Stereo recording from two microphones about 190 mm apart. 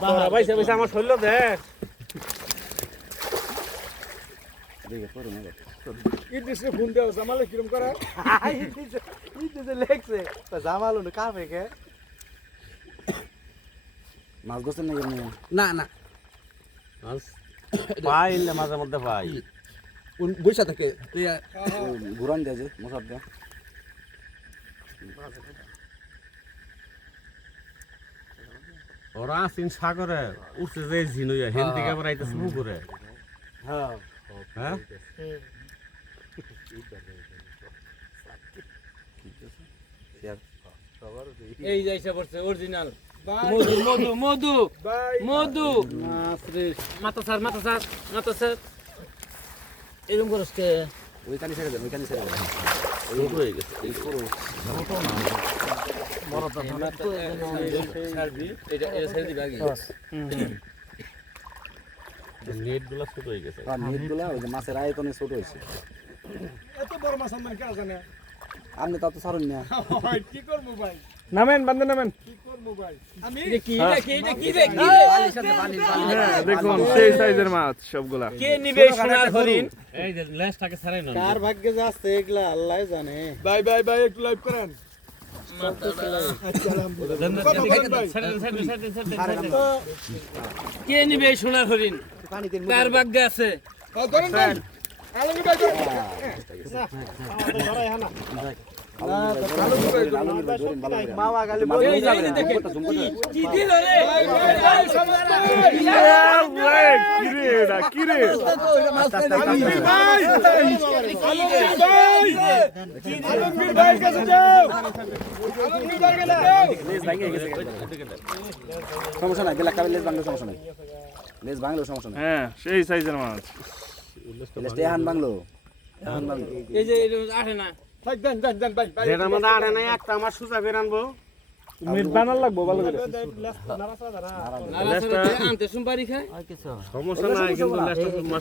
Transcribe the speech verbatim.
তোরা ভাইসা ভাইসা আমার শরীর দেখ দেখে পড়ো না ইদিসে ফোন দাও জামালে কিরম করা ইদিসে ইদিসে লেখছে তো জামাল না কাফে কে মাছ গোছেন না না না মাছ পাই না মাঝে মধ্যে পাই কোন বইসা থাকে ঘুরান দেয় যে মশার দেয় ওরা সিন সাগরে উঠছে যে ঝিনুইয়া হেন থেকে আবার আইতাছে পুকুরে হ্যাঁ হ্যাঁ এই যাইছে পড়ছে অরিজিনাল মধু মধু মধু মধু মাথা স্যার মাথা স্যার মাথা স্যার এরকম করস কে ওইখানে ছেড়ে দেন ওইখানে ছেড়ে দেন এই হয়ে গেছে এই পুরো ছোট না বড় তো না তো ছাড়বি এটা এর সাইড দিবি আগে নেট গুলা ছোট হয়ে গেছে আর নেট গুলা ওই যে মাছের আয়তনে ছোট হইছে এত বড় মাছ আমরা কে জানে আপনি তো ছাড়ুন না কি করব ভাই নামেন বন্ধ নামেন কি করব ভাই আমি এটা কি এটা কি এটা কি রে কি বালির সাথে বালি হ্যাঁ দেখুন সেই সাইজের মাছ সবগুলা কে নিবে সোনার হরিণ এই যে লেজটাকে ছাড়াই না কার ভাগ্যে যাচ্ছে এগুলা আল্লাহই জানে বাই বাই বাই একটু লাইভ করেন কে নিবে সোনার হরিণ কার ভাগ্যে আছে ধরেন ধরেন আলমি ভাই ধরেন না আমাদের ধরাই হানা মামা গালি বল এই যাই দেখে কি দিল রে কি রে না কি রে আলমি ভাই আলমি ভাই আলমি ভাই কাছে যাও আলমি ভাই গেলে যাও লেজ ভাঙে গেছে সমস্যা নাই বেলা কাবে লেজ ভাঙলে সমস্যা নাই লেজ ভাঙলে সমস্যা নাই হ্যাঁ সেই সাইজের মাছ লেজটা হান ভাঙলো হান ভাঙলো এই যে আঠে না ভাই দেন দেন দেন ভাই ভাই এটা মানে আড়ে না একটা আমার সুজা করে আনবো মিট বানাল লাগবো ভালো করে নারাসা দাঁড়া নারাসা আনতে সুপারি খায় আর কিছু সমস্যা নাই কিন্তু লাস্ট মাছ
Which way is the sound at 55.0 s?
5° right (ahead or behind).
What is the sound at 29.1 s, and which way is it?
Speech, 15° left (ahead or behind).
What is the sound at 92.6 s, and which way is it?
A man's voice, 60° left (ahead or behind).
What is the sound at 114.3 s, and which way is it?
Speech, 25° left (ahead or behind).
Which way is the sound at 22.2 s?
15° right (ahead or behind).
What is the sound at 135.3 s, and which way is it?
A man's voice, 60° left (ahead or behind).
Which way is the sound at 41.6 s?
60° left (ahead or behind).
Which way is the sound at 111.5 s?
40° right (ahead or behind).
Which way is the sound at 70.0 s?
65° left (ahead or behind).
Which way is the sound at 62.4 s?
25° left (ahead or behind).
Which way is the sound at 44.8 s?
15° right (ahead or behind).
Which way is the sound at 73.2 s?
65° left (ahead or behind).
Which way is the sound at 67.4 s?
65° left (ahead or behind).